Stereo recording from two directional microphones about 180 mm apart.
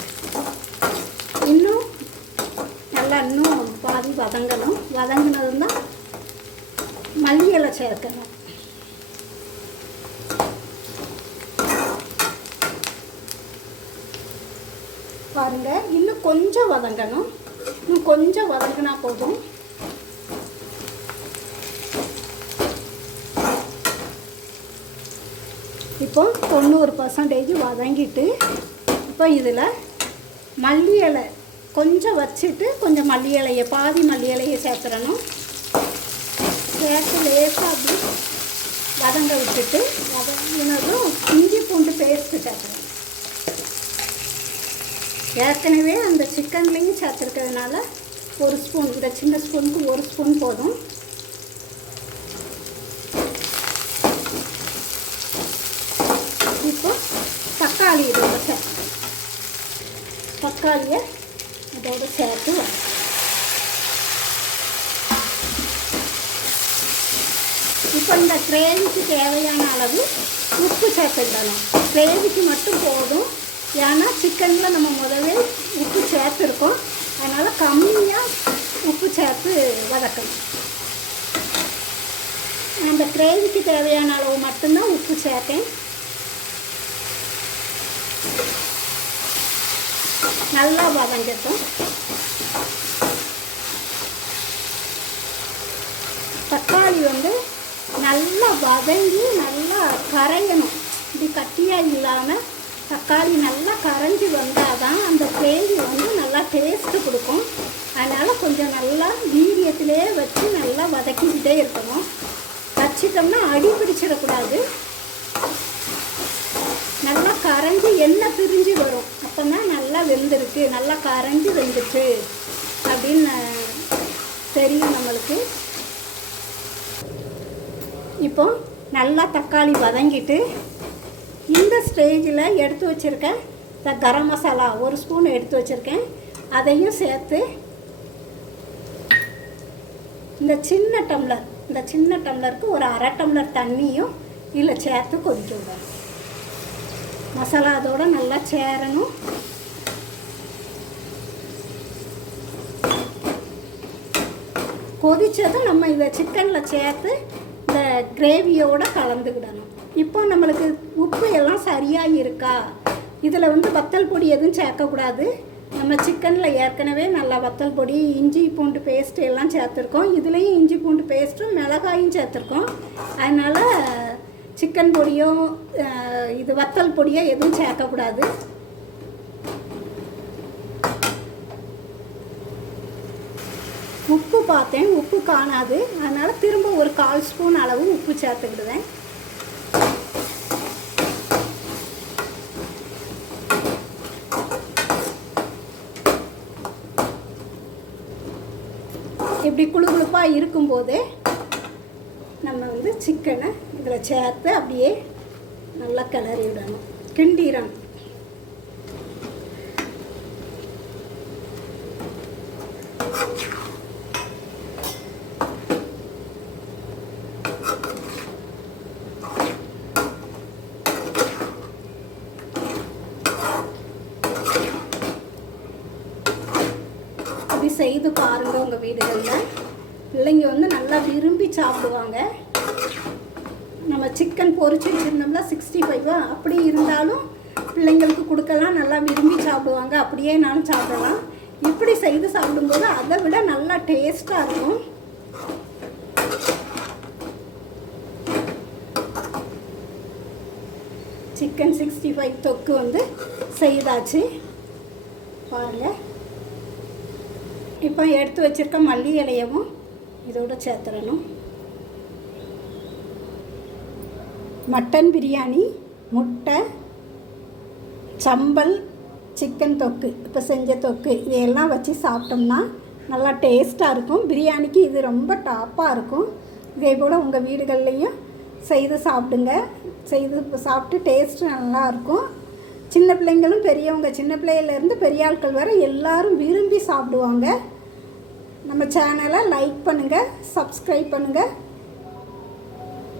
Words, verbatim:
இன்னும் நல்லா இன்னும் பாதி வதங்கணும். வதங்கினதுன்னா மல்லி இலை சேர்க்கணும். பாருங்கள், இன்னும் கொஞ்சம் வதங்கணும். இன்னும் கொஞ்சம் வதங்கினா போதும். இப்போ தொண்ணூறு பர்சன்டேஜ் வதங்கிட்டு இப்போ இதில் மல்லி இலை கொஞ்சம் வச்சுட்டு கொஞ்சம் மல்லி இலையை பாதி மல்லி இலையை சேர்த்துடணும். சேர்த்து லேசாக அப்படி வதங்க விட்டுட்டு வதங்கினதும் இஞ்சி பூண்டு பேஸ்ட்டு சேர்த்துறேன். ஏற்கனவே அந்த சிக்கன்லேயும் சேர்த்துருக்கிறதுனால ஒரு ஸ்பூன், இந்த சின்ன ஸ்பூனுக்கு ஒரு ஸ்பூன் போதும். இப்போ தக்காளி இதோட சேர்த்து தக்காளியை இதோட சேர்த்து இப்போ இந்த கிரேவிக்கு தேவையான அளவு உப்பு சேர்த்துடணும். கிரேவிக்கு மட்டும் போதும். ஏன்னா சிக்கனில் நம்ம முதவே உப்பு சேர்த்துருக்கோம். அதனால் கம்மியாக உப்பு சேர்த்து வதக்கணும். அந்த கிரேவிக்கு தேவையான அளவு மட்டும்தான் உப்பு சேர்த்தேன். நல்லா வதங்கட்டும். தக்காளி வந்து நல்லா வதங்கி நல்லா கரையணும். இப்படி கட்டியாக இல்லாமல் தக்காளி நல்லா கரைஞ்சி வந்தால் தான் அந்த கிரேவி வந்து நல்லா டேஸ்ட்டு கொடுக்கும். அதனால் கொஞ்சம் நல்லா மீடியத்திலே வச்சு நல்லா வதக்கிக்கிட்டே இருக்கணும். வச்சிட்டோம்னா அடி பிடிச்சிடக்கூடாது. நல்லா கரைஞ்சி எண்ணெய் பிரிஞ்சு வரும். அப்போ தான் நல்லா வெந்திருக்கு, நல்லா கரைஞ்சி வெந்துட்டு அப்படின்னு தெரியும் நம்மளுக்கு. இப்போ நல்லா தக்காளி வதங்கிட்டு இந்த ஸ்டேஜில் எடுத்து வச்சுருக்கேன் இந்த கரம் மசாலா ஒரு ஸ்பூன் எடுத்து வச்சுருக்கேன். அதையும் சேர்த்து இந்த சின்ன டம்ளர் இந்த சின்ன டம்ளருக்கு ஒரு அரை டம்ளர் தண்ணியும் இதில் சேர்த்து கொதிக்க விடணும். மசாலா அதோடு நல்லா சேரணும். கொதித்ததும் நம்ம இதை சிக்கனில் சேர்த்து இந்த கிரேவியோடு கலந்துக்கிடணும். இப்போ நம்மளுக்கு உப்பு எல்லாம் சரியாக இருக்கா? இதில் வந்து வத்தல் பொடி எதுவும் சேர்க்கக்கூடாது. நம்ம சிக்கனில் ஏற்கனவே நல்லா வத்தல் பொடி, இஞ்சி பூண்டு பேஸ்ட்டு எல்லாம் சேர்த்துருக்கோம். இதுலேயும் இஞ்சி பூண்டு பேஸ்ட்டும் மிளகாயும் சேர்த்துருக்கோம். அதனால் சிக்கன் பொடியோ இது வத்தல் பொடியோ எதுவும் சேர்க்கக்கூடாது. உப்பு பார்த்தேன், உப்பு காணாது. அதனால் திரும்ப ஒரு கால் ஸ்பூன் அளவு உப்பு சேர்த்துக்கிடுவேன். இப்படி குளுகுளுப்பாக இருக்கும்போதே நம்ம வந்து சிக்கனை இதில் சேர்த்து அப்படியே நல்லா கிளறி விடணும், கிண்டிடணும். அப்படி செய்து பாருங்கள் உங்கள் வீடுகளில். பிள்ளைங்க வந்து நல்லா விரும்பி சாப்பிடுவாங்க. நம்ம சிக்கன் பொரிச்சு இருந்தோம்னா சிக்ஸ்டி ஃபைவா அப்படி இருந்தாலும் பிள்ளைங்களுக்கு கொடுக்கலாம், நல்லா விரும்பி சாப்பிடுவாங்க. அப்படியே நானும் சாப்பிடலாம். இப்படி செய்து சாப்பிடும்போது அதை விட நல்லா டேஸ்ட்டாக இருக்கும். சிக்கன் சிக்ஸ்டி ஃபைவ் தொக்கு வந்து செய்தாச்சு பாருங்கள். இப்போ எடுத்து வச்சுருக்க மல்லி இலையவும் இதோடு சேர்த்துடணும். மட்டன் பிரியாணி, முட்டை, சம்பல், சிக்கன் தொக்கு, இப்போ செஞ்ச தொக்கு இதையெல்லாம் வச்சு சாப்பிட்டோம்னா நல்லா டேஸ்ட்டாக இருக்கும். பிரியாணிக்கு இது ரொம்ப டாப்பாக இருக்கும். இதே போல் உங்கள் வீடுகள்லேயும் செய்து சாப்பிடுங்க. செய்து சாப்பிட்டு டேஸ்ட்டு நல்லாயிருக்கும். சின்ன பிள்ளைங்களும் பெரியவங்க, சின்ன பிள்ளையிலேருந்து பெரிய ஆட்கள் வரை எல்லோரும் விரும்பி சாப்பிடுவாங்க. நம்ம சேனலை லைக் பண்ணுங்கள், சப்ஸ்கிரைப் பண்ணுங்கள்.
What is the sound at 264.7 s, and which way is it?
A woman's voice, 35° right (ahead or behind).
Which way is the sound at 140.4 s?
45° right (ahead or behind).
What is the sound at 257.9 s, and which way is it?
A woman's voice, 45° right (ahead or behind).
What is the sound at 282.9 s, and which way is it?
A woman's voice, 30° right (ahead or behind).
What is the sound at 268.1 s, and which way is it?
A woman's voice, 35° right (ahead or behind).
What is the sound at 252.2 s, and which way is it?
A woman's voice, 45° right (ahead or behind).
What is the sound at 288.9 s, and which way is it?
A woman's voice, 30° right (ahead or behind).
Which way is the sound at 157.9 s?
45° right (ahead or behind).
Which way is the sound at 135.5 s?
45° right (ahead or behind).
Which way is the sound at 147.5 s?
45° right (ahead or behind).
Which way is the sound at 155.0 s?
45° right (ahead or behind).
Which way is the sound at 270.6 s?
25° right (ahead or behind).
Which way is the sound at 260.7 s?
45° right (ahead or behind).